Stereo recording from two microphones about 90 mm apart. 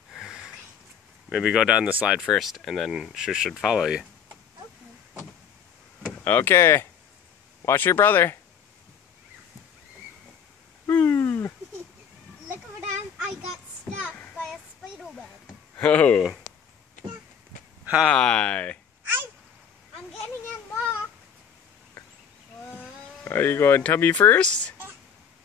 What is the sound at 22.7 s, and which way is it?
Speech, 20° left (ahead or behind).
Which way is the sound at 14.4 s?
5° right (ahead or behind).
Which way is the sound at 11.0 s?
25° left (ahead or behind).